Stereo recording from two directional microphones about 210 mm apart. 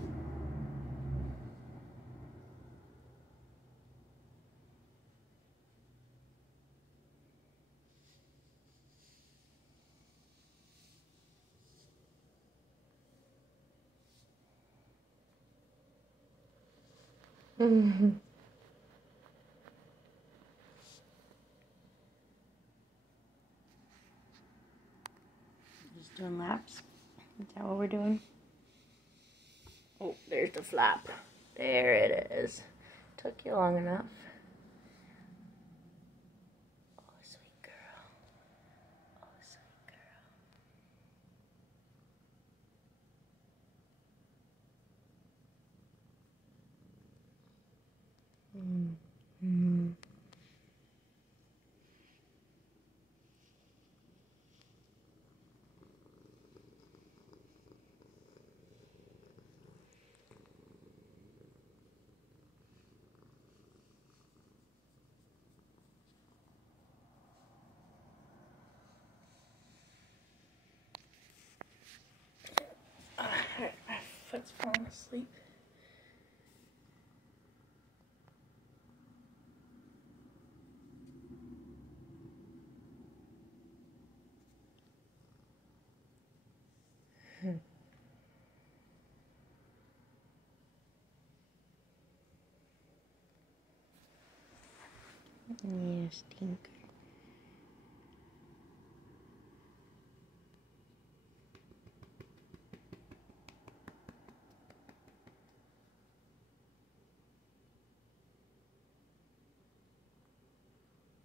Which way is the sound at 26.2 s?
15° left (ahead or behind).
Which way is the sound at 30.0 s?
10° right (ahead or behind).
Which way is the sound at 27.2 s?
5° right (ahead or behind).